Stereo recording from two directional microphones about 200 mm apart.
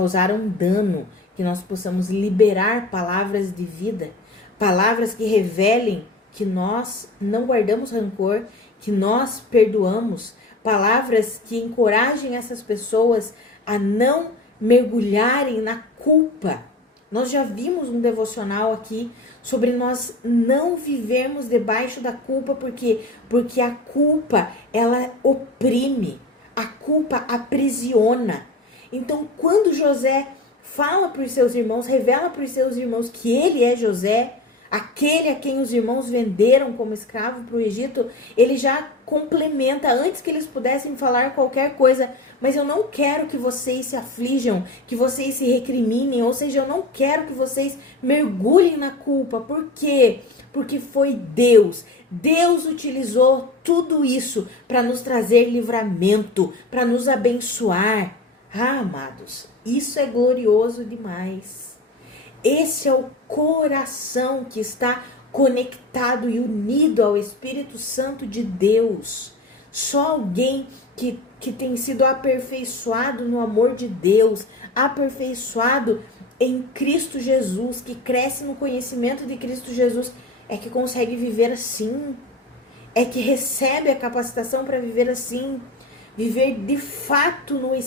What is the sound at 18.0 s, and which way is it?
A woman's voice, 45° left (ahead or behind).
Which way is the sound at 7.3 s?
45° left (ahead or behind).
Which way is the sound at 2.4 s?
40° left (ahead or behind).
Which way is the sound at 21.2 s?
45° left (ahead or behind).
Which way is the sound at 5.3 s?
30° left (ahead or behind).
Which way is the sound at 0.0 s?
40° left (ahead or behind).